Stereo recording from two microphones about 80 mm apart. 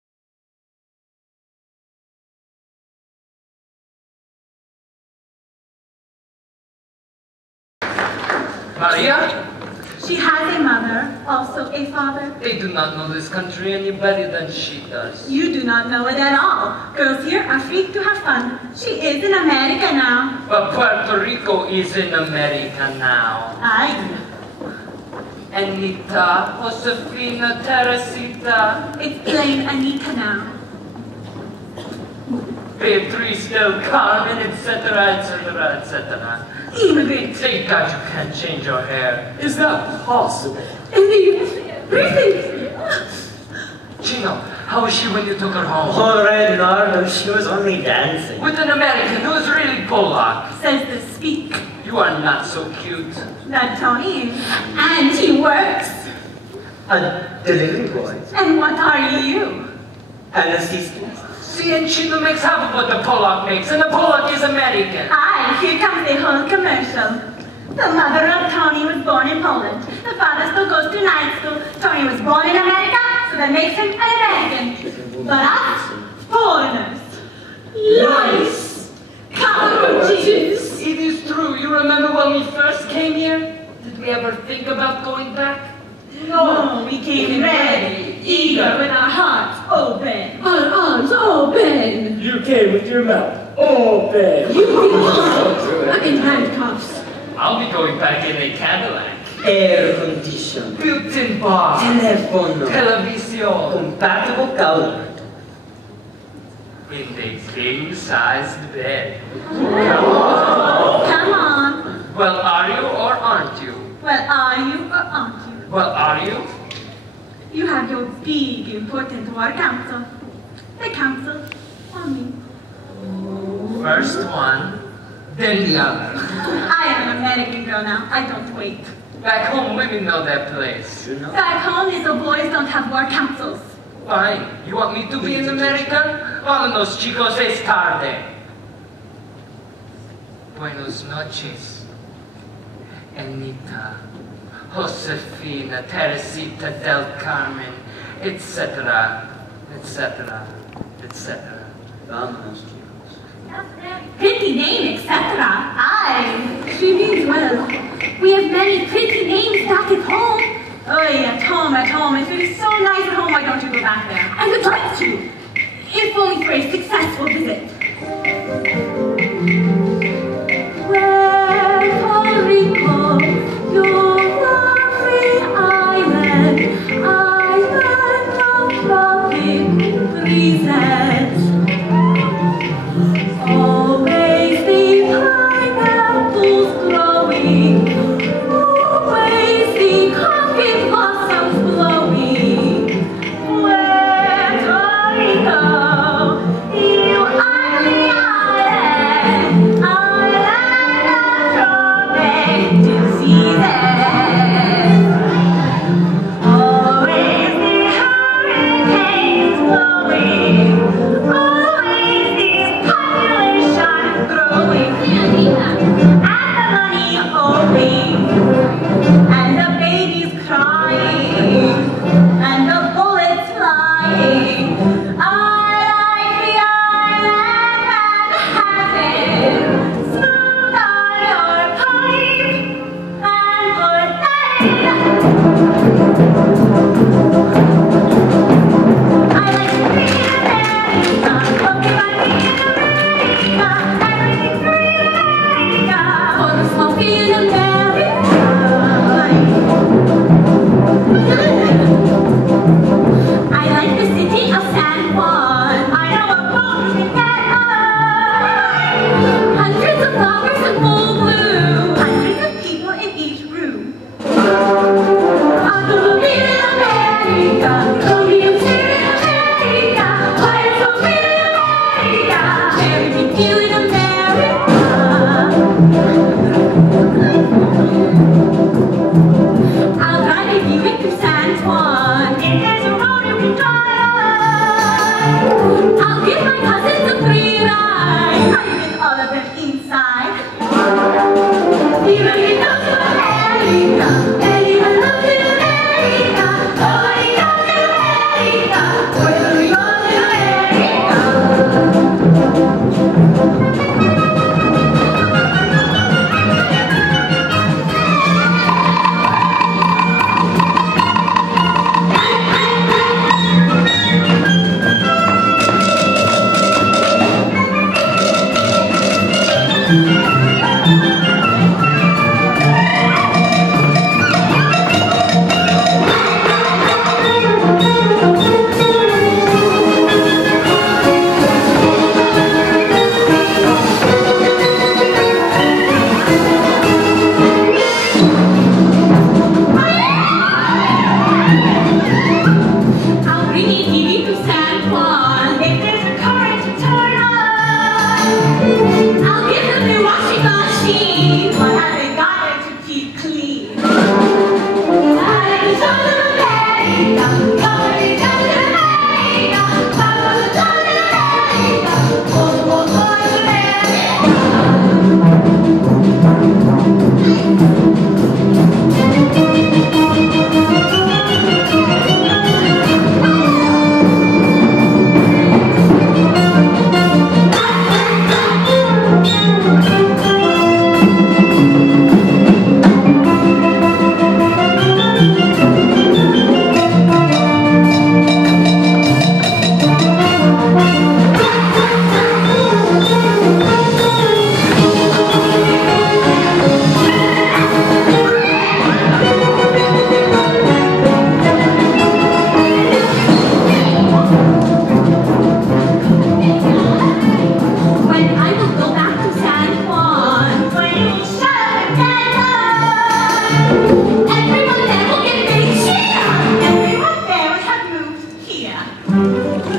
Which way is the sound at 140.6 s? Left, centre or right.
Right.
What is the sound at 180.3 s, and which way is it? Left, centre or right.
Music, right.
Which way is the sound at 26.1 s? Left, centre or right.
Right.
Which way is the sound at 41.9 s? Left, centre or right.
Right.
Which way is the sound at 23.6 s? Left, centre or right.
Right.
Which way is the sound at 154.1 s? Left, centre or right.
Right.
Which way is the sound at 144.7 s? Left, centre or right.
Right.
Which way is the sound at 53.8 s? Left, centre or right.
Right.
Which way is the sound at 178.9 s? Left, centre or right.
Right.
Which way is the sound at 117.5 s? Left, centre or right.
Right.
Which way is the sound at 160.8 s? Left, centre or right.
Right.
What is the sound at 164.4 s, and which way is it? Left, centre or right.
Speech, right.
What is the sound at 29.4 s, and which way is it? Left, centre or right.
A woman's voice, right.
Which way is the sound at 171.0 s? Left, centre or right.
Right.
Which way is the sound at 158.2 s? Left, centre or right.
Right.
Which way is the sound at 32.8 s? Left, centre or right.
Right.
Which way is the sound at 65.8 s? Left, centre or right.
Right.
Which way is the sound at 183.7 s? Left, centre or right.
Right.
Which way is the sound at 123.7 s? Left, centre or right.
Right.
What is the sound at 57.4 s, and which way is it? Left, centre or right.
A man's voice, right.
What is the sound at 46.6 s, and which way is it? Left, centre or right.
A man's voice, right.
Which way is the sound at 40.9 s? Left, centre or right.
Right.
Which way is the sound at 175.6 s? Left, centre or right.
Right.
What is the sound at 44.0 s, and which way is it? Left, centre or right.
A woman's voice, right.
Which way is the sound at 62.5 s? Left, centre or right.
Right.